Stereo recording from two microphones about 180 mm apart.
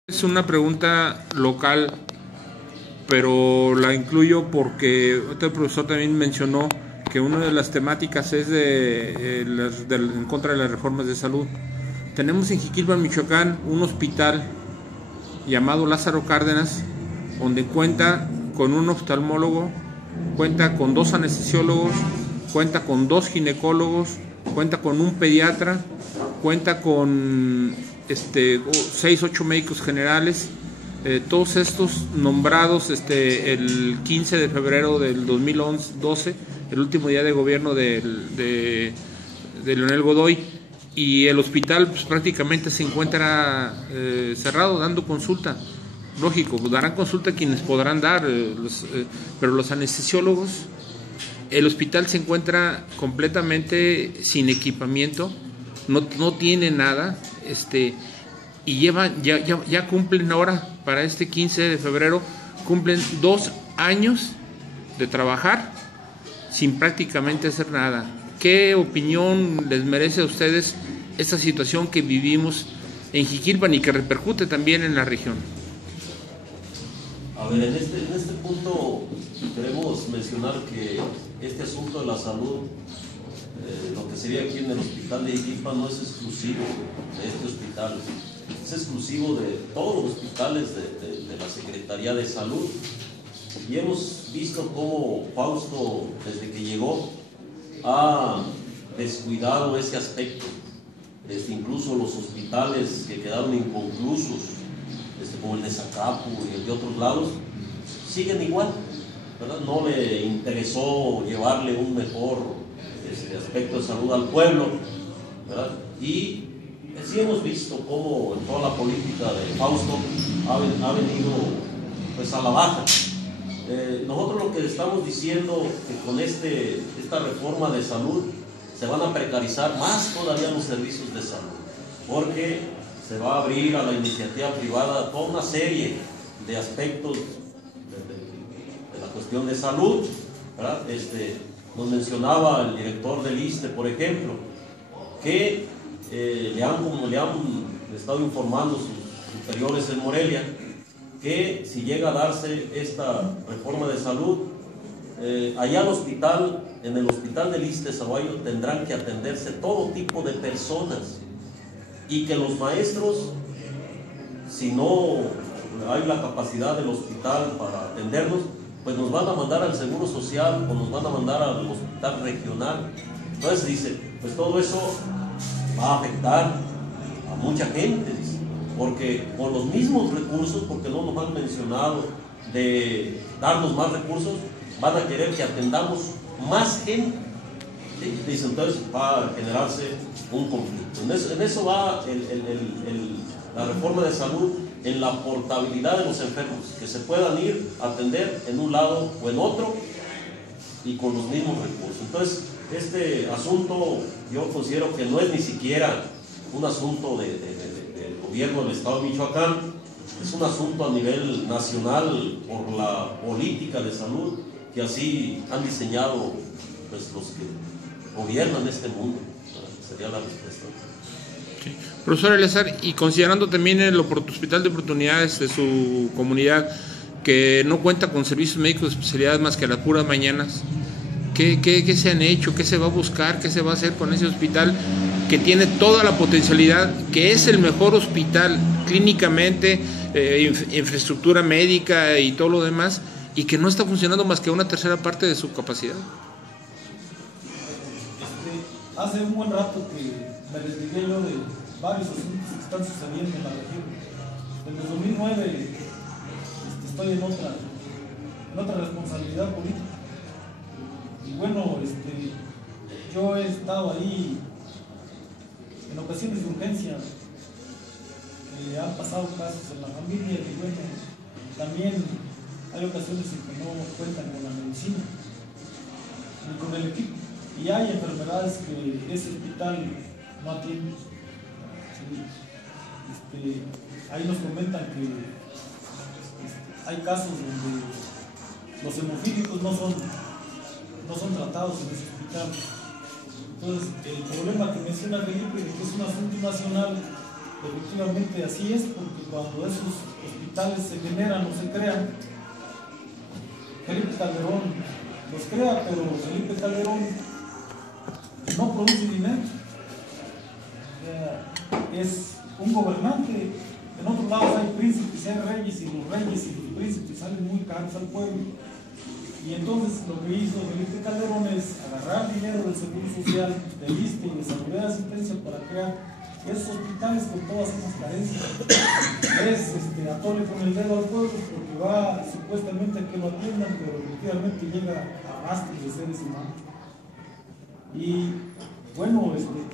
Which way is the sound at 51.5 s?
10° right (ahead or behind).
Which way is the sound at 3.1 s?
10° right (ahead or behind).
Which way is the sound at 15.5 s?
15° right (ahead or behind).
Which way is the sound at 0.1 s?
5° right (ahead or behind).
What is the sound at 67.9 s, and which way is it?
A man's voice, 10° right (ahead or behind).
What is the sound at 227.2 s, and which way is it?
Speech, 5° right (ahead or behind).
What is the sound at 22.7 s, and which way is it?
A man's voice, 15° right (ahead or behind).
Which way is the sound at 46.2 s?
10° right (ahead or behind).